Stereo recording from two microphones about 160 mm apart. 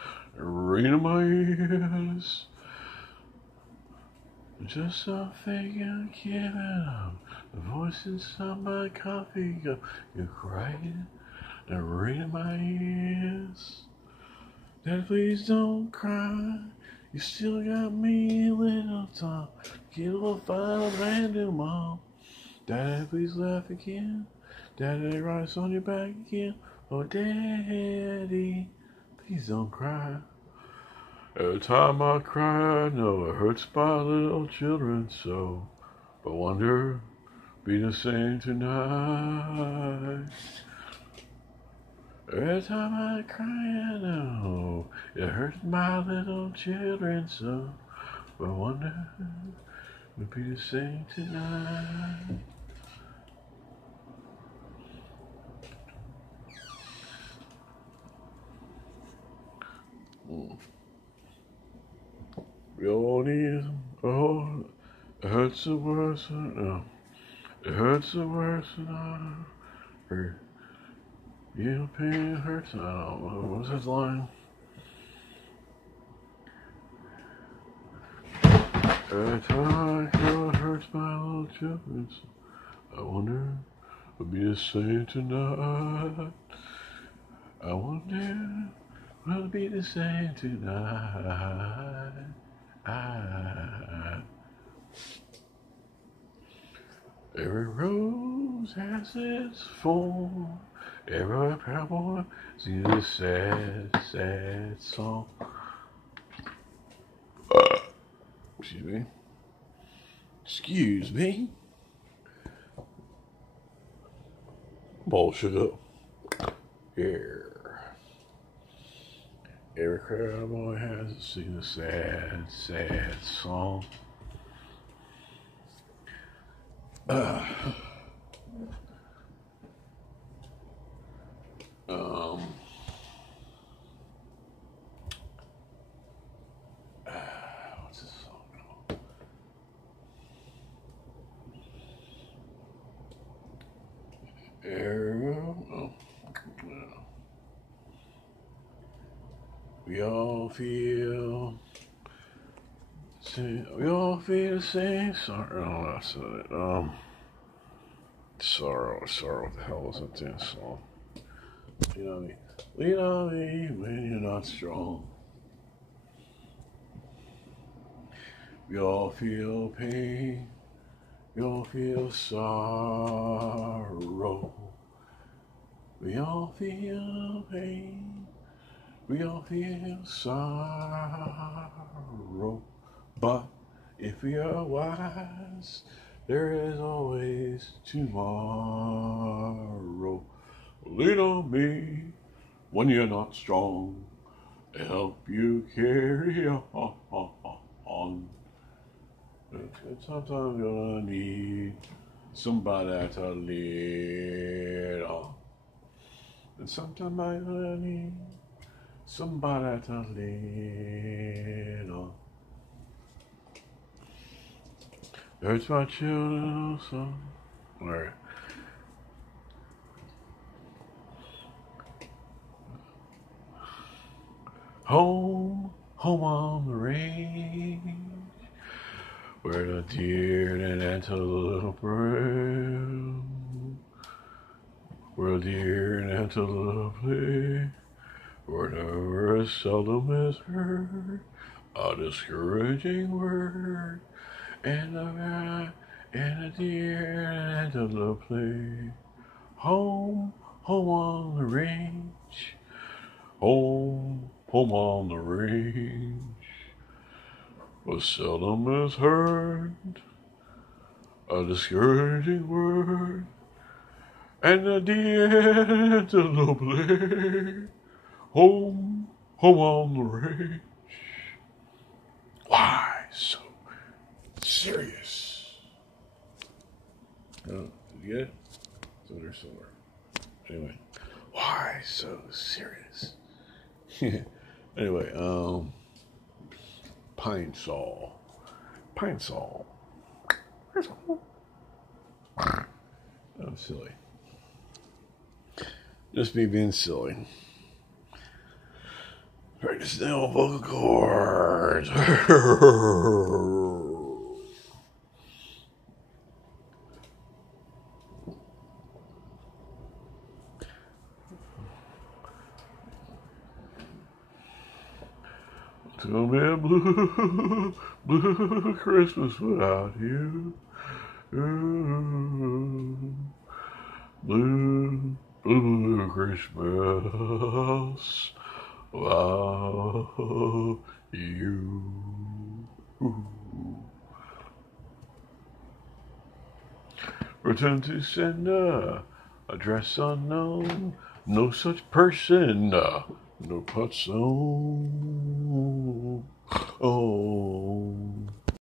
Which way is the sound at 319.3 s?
25° left (ahead or behind).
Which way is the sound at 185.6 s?
Centre (ahead or behind).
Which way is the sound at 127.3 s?
15° right (ahead or behind).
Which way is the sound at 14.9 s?
Centre (ahead or behind).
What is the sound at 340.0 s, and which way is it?
Mantra, 30° left (ahead or behind).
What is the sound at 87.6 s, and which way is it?
Mantra, 35° left (ahead or behind).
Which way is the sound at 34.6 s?
30° left (ahead or behind).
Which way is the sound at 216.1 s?
35° left (ahead or behind).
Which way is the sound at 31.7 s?
30° left (ahead or behind).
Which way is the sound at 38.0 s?
30° left (ahead or behind).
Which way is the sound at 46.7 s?
30° left (ahead or behind).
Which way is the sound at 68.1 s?
35° left (ahead or behind).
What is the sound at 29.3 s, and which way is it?
Speech, 10° right (ahead or behind).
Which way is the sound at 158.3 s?
30° left (ahead or behind).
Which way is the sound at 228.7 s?
10° right (ahead or behind).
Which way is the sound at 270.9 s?
10° right (ahead or behind).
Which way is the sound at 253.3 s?
30° left (ahead or behind).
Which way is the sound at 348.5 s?
35° left (ahead or behind).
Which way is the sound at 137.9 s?
Centre (ahead or behind).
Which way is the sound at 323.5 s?
20° left (ahead or behind).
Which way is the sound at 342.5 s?
25° left (ahead or behind).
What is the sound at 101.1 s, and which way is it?
Speech, 30° left (ahead or behind).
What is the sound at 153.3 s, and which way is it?
Mantra, centre (ahead or behind).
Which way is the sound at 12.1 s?
25° left (ahead or behind).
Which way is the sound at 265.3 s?
30° left (ahead or behind).